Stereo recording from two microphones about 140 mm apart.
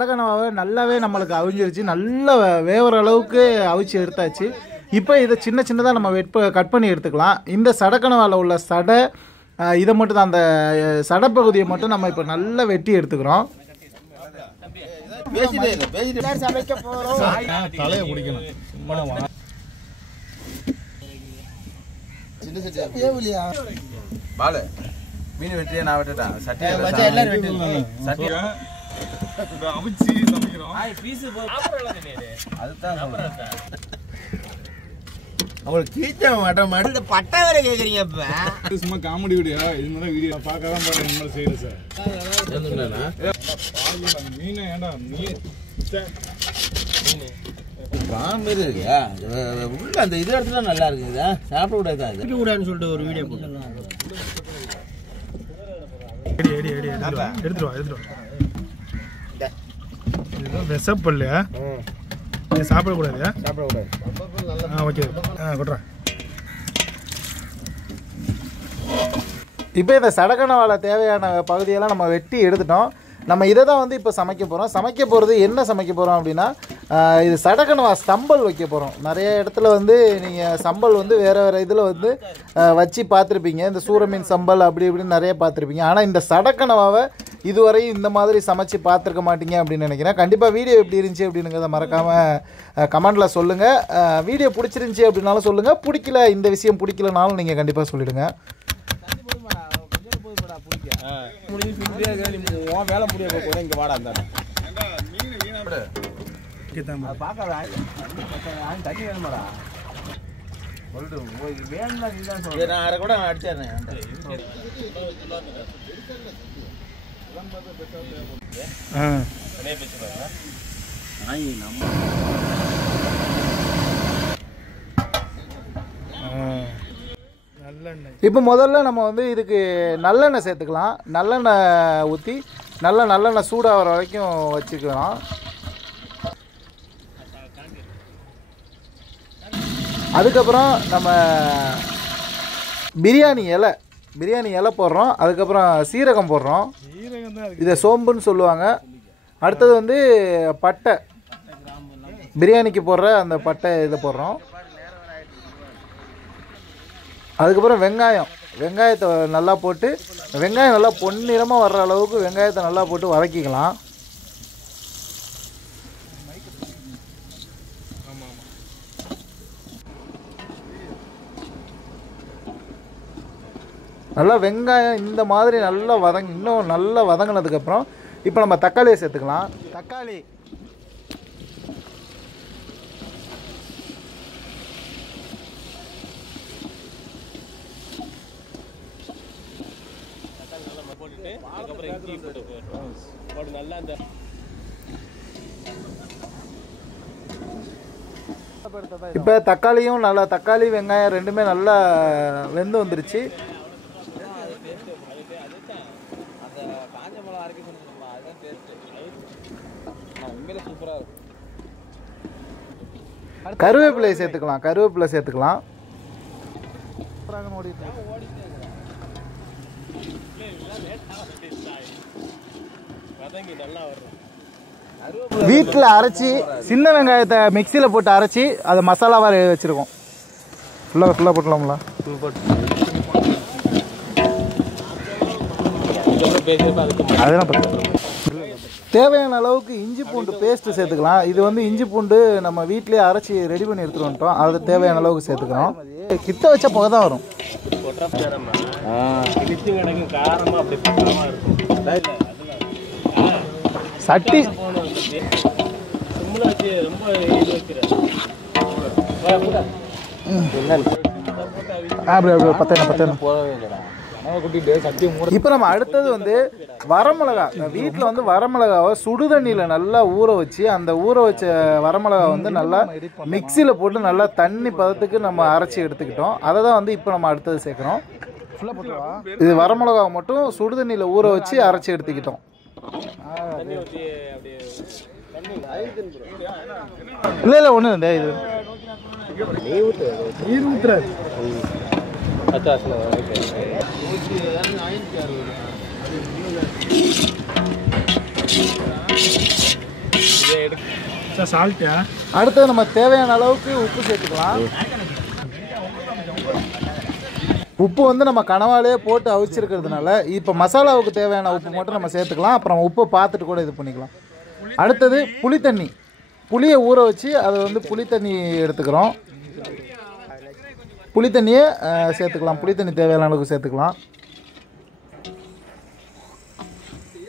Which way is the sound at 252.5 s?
45° left (ahead or behind).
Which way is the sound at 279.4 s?
5° left (ahead or behind).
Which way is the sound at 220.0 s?
45° left (ahead or behind).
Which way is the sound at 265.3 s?
25° left (ahead or behind).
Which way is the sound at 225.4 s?
20° right (ahead or behind).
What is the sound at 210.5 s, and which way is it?
Speech, 50° left (ahead or behind).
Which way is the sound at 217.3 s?
20° right (ahead or behind).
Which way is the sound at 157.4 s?
Centre (ahead or behind).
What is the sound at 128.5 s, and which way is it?
A man's voice, 10° left (ahead or behind).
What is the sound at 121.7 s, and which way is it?
Vehicle, 20° right (ahead or behind).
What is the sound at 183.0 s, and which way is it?
Vehicle, 35° left (ahead or behind).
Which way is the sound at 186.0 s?
35° left (ahead or behind).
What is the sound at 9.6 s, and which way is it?
Speech, centre (ahead or behind).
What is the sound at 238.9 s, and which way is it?
Speech, 10° left (ahead or behind).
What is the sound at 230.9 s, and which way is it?
Speech, 10° right (ahead or behind).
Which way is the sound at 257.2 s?
35° left (ahead or behind).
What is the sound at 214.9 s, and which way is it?
Speech, 15° left (ahead or behind).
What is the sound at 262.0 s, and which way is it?
Speech, 10° right (ahead or behind).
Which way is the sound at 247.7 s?
50° left (ahead or behind).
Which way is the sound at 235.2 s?
55° left (ahead or behind).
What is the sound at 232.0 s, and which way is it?
Roaring cats, 30° left (ahead or behind).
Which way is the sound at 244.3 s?
15° right (ahead or behind).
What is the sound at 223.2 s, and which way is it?
Speech, 50° left (ahead or behind).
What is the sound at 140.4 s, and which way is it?
Speech, centre (ahead or behind).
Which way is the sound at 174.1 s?
Centre (ahead or behind).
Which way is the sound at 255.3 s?
40° left (ahead or behind).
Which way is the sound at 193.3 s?
50° left (ahead or behind).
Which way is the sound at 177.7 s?
10° right (ahead or behind).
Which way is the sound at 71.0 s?
5° right (ahead or behind).